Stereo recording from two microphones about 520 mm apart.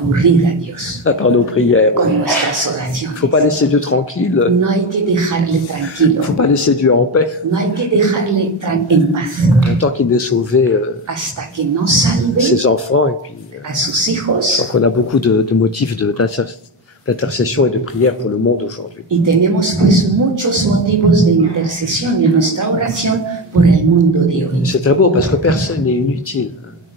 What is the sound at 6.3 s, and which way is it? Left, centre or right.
Speech, left.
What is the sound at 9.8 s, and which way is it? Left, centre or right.
A man's voice, left.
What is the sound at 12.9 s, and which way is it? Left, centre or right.
A man's voice, left.